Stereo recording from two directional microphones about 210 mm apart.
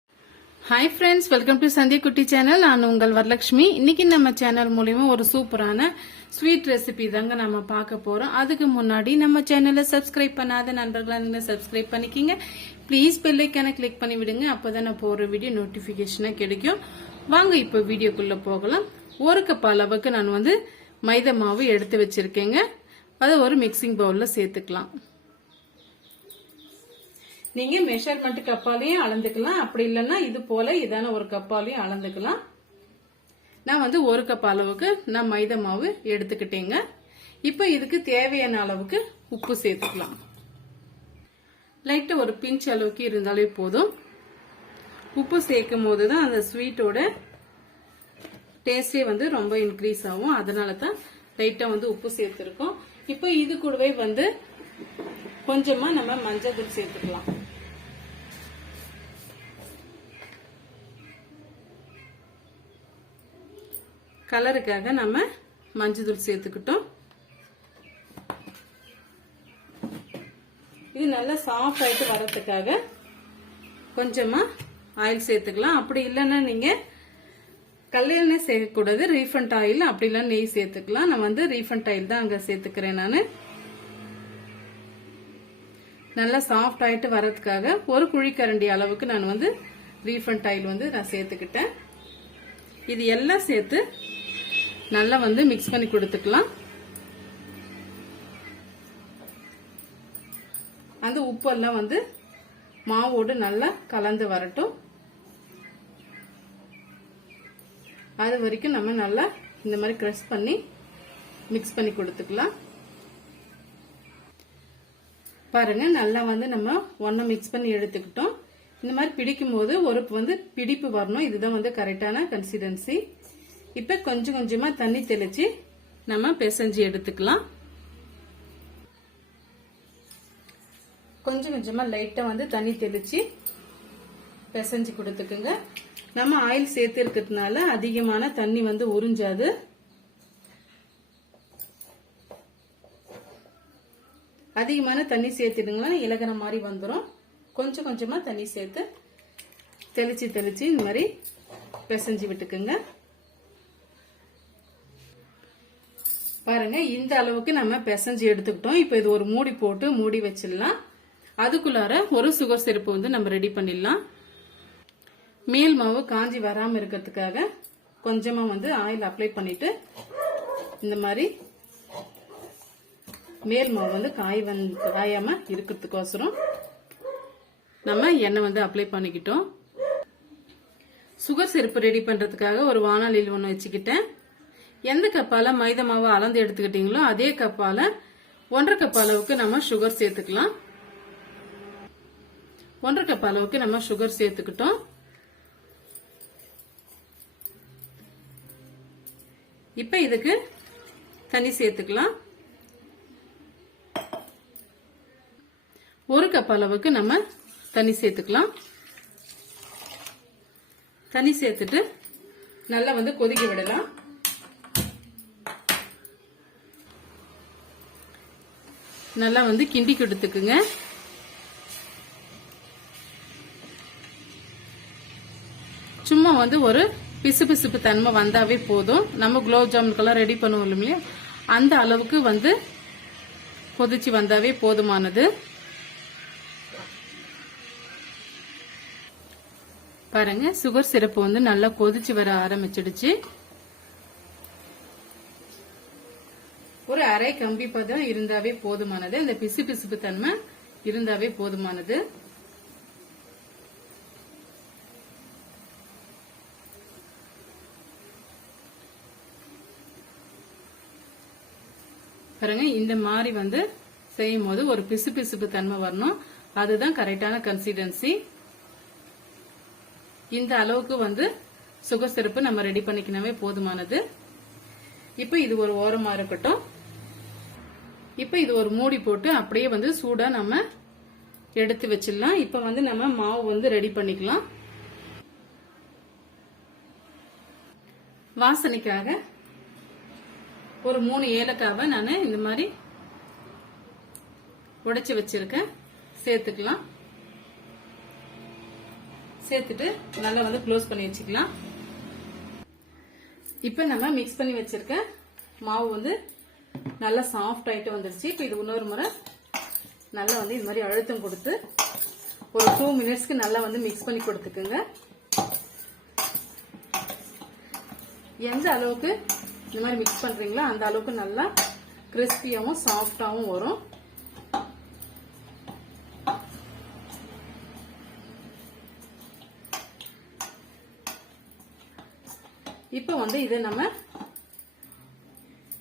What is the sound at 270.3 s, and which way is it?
Speech, 50° left (ahead or behind).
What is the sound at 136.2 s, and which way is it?
A woman's voice, 35° left (ahead or behind).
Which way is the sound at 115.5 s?
45° left (ahead or behind).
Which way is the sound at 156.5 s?
40° left (ahead or behind).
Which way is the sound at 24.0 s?
55° left (ahead or behind).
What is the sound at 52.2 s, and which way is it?
A woman's voice, 30° left (ahead or behind).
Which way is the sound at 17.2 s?
55° left (ahead or behind).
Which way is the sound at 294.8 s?
55° left (ahead or behind).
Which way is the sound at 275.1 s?
45° left (ahead or behind).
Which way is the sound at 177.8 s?
50° left (ahead or behind).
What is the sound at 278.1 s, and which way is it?
Speech, 40° left (ahead or behind).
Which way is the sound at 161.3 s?
45° left (ahead or behind).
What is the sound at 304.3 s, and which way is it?
A woman's voice, 20° left (ahead or behind).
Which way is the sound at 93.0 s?
55° left (ahead or behind).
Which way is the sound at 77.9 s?
35° left (ahead or behind).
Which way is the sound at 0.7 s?
55° left (ahead or behind).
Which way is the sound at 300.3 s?
35° left (ahead or behind).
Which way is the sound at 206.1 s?
55° left (ahead or behind).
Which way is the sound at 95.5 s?
45° left (ahead or behind).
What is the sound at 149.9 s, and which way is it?
A woman's voice, 35° left (ahead or behind).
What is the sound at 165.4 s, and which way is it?
A woman's voice, 55° left (ahead or behind).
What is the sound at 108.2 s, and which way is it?
A woman's voice, 40° left (ahead or behind).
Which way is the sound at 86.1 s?
50° left (ahead or behind).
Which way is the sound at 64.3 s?
55° left (ahead or behind).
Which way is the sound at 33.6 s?
40° left (ahead or behind).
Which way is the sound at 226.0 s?
55° left (ahead or behind).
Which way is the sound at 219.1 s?
55° left (ahead or behind).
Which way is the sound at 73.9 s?
45° left (ahead or behind).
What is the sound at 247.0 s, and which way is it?
A woman's voice, 40° left (ahead or behind).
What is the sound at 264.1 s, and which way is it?
Speech, 50° left (ahead or behind).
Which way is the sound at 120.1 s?
35° left (ahead or behind).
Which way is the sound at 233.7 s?
55° left (ahead or behind).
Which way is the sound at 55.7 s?
35° left (ahead or behind).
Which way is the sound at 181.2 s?
55° left (ahead or behind).